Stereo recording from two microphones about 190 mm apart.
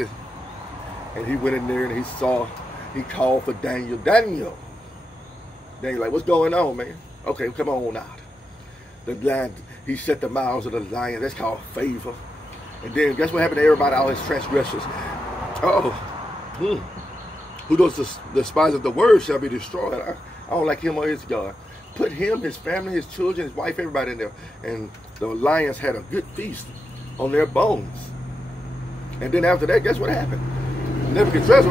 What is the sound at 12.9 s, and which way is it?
Speech, 5° left (ahead or behind).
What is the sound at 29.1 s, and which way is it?
Speech, 5° left (ahead or behind).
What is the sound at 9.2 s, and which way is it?
Speech, 10° left (ahead or behind).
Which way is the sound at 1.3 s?
5° left (ahead or behind).